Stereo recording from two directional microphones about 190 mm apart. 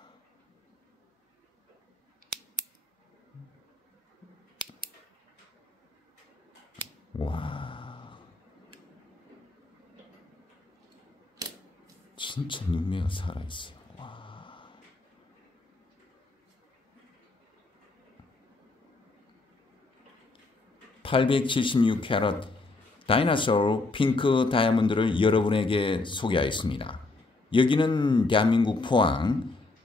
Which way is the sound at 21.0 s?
30° left (ahead or behind).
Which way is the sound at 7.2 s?
25° left (ahead or behind).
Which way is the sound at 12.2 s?
25° left (ahead or behind).